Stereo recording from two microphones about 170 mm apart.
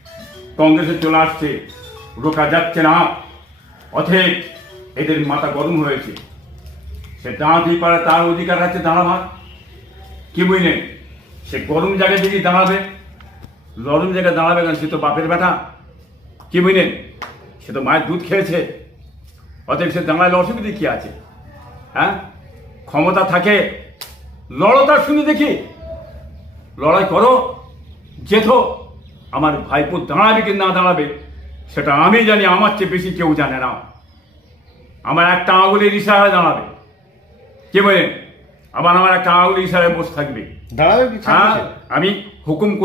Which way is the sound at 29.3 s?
5° left (ahead or behind).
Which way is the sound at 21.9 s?
5° right (ahead or behind).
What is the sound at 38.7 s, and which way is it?
A man's voice, 5° left (ahead or behind).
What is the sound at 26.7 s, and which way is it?
A man's voice, centre (ahead or behind).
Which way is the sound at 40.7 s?
60° left (ahead or behind).